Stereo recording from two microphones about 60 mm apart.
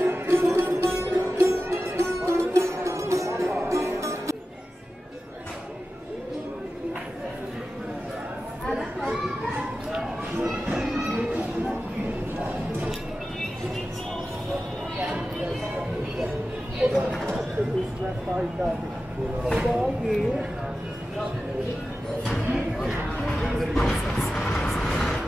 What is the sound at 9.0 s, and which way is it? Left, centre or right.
Children playing, centre.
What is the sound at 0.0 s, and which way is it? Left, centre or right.
Music, right.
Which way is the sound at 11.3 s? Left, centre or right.
Centre.